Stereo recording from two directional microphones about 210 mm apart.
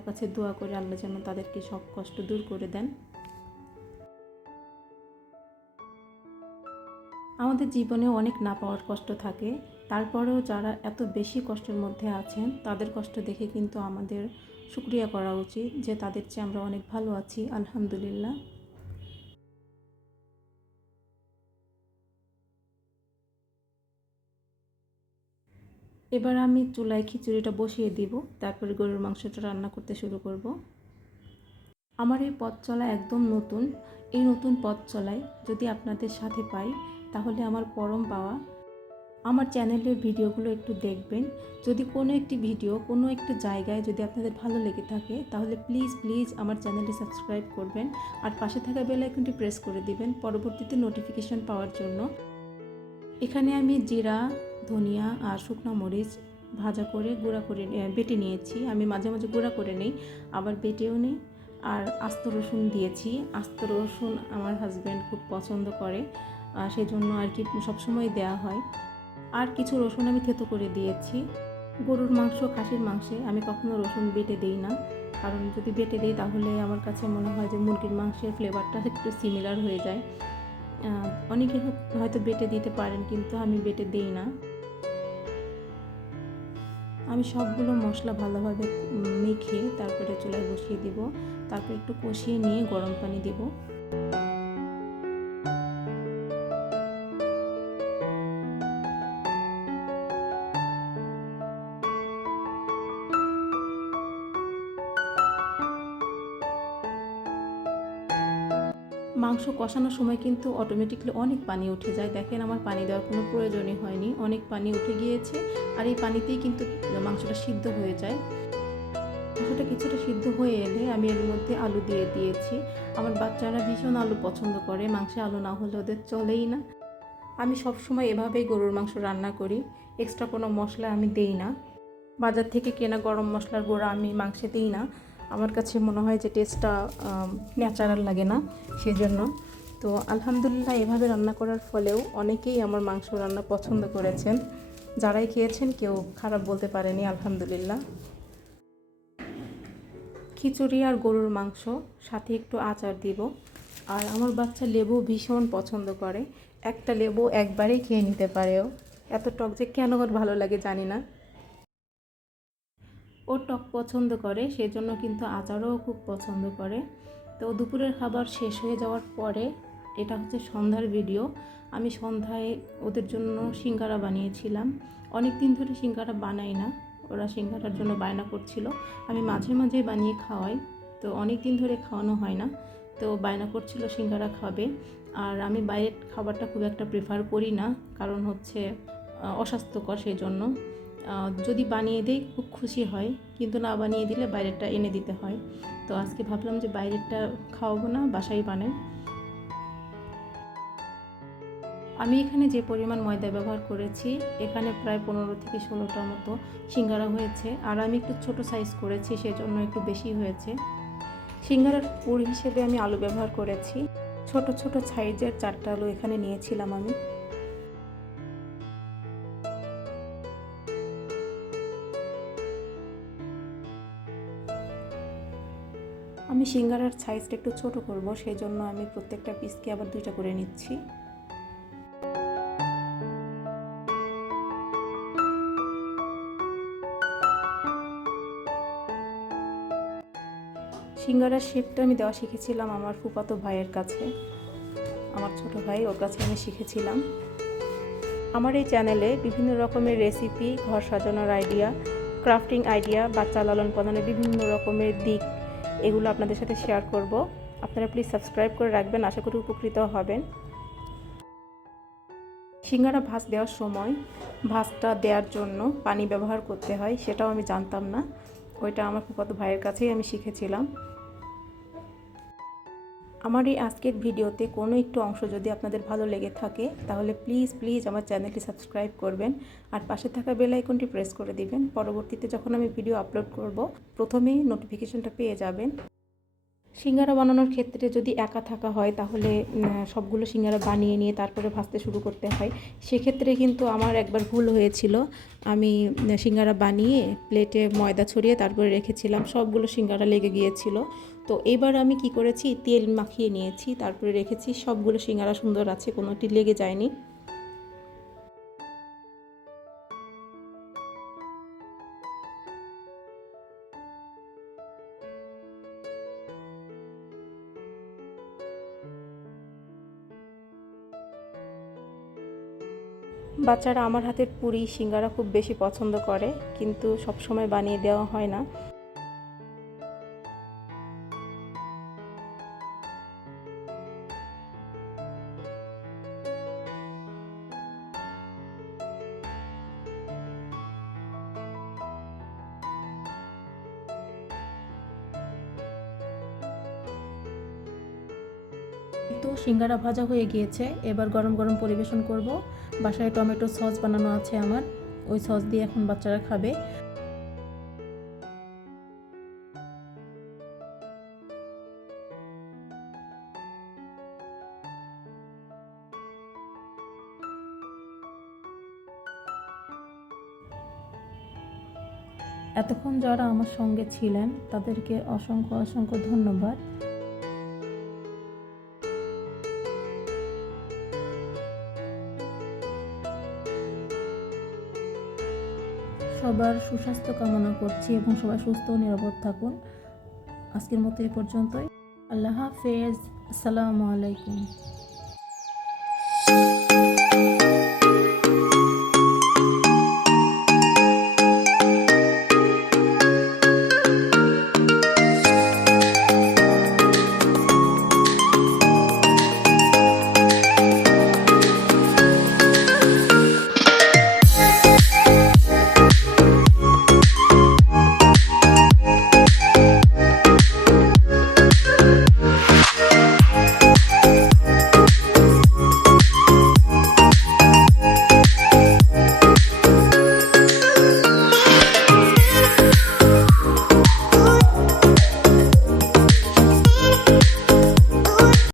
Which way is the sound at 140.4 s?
15° left (ahead or behind).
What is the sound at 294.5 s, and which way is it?
Speech, 40° left (ahead or behind).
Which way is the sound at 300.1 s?
35° left (ahead or behind).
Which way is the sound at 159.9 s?
10° left (ahead or behind).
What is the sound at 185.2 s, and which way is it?
A woman's voice, 5° left (ahead or behind).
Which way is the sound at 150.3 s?
10° left (ahead or behind).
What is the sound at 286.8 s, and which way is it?
A woman's voice, 5° left (ahead or behind).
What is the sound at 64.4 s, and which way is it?
Speech, 5° left (ahead or behind).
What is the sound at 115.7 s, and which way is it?
A woman's voice, 5° left (ahead or behind).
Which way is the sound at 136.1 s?
15° left (ahead or behind).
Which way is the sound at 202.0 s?
5° left (ahead or behind).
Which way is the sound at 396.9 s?
Centre (ahead or behind).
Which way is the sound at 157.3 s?
10° right (ahead or behind).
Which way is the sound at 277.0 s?
Centre (ahead or behind).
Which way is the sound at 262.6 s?
5° left (ahead or behind).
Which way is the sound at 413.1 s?
Centre (ahead or behind).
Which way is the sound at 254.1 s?
Centre (ahead or behind).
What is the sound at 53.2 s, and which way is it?
Speech, 5° left (ahead or behind).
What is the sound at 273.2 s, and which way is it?
A woman's voice, centre (ahead or behind).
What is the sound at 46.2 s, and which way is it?
Speech, centre (ahead or behind).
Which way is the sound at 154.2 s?
20° left (ahead or behind).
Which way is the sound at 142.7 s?
5° left (ahead or behind).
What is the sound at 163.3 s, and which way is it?
Speech, 5° left (ahead or behind).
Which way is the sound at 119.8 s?
5° left (ahead or behind).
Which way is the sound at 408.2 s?
Centre (ahead or behind).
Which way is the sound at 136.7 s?
5° right (ahead or behind).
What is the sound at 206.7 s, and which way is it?
A woman's voice, 5° left (ahead or behind).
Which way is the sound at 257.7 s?
Centre (ahead or behind).